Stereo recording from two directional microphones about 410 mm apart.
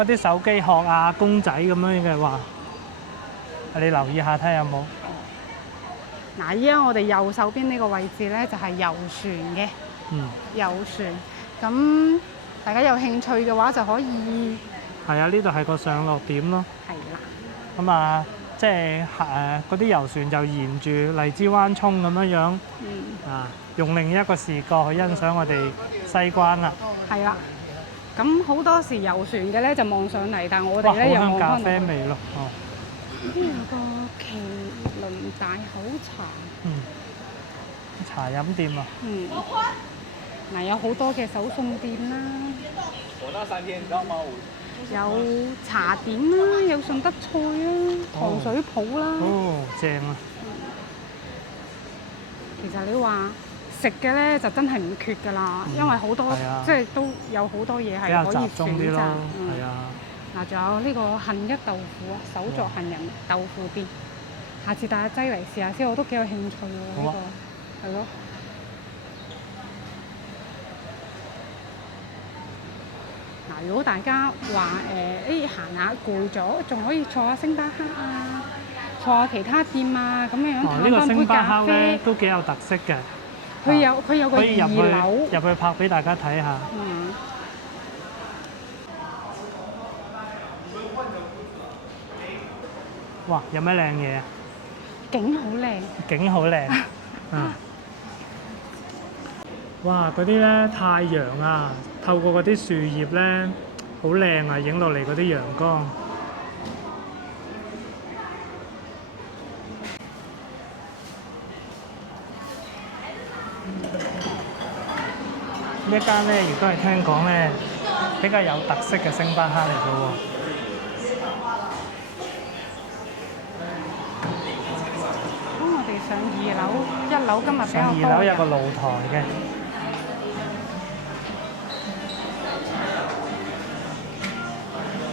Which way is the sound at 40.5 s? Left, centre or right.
Centre.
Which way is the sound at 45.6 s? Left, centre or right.
Left.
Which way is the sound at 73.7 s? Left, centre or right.
Left.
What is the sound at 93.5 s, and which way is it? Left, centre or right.
Speech, right.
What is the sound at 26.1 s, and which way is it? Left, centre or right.
Speech, right.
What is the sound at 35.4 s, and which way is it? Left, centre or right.
Speech, left.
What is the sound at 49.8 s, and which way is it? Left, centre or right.
Speech, right.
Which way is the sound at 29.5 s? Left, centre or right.
Centre.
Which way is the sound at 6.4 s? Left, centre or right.
Left.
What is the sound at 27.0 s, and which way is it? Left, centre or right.
Speech, left.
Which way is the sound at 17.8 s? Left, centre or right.
Right.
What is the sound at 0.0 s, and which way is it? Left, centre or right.
Speech, right.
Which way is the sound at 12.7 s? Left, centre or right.
Left.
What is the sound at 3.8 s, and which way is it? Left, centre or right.
Speech, right.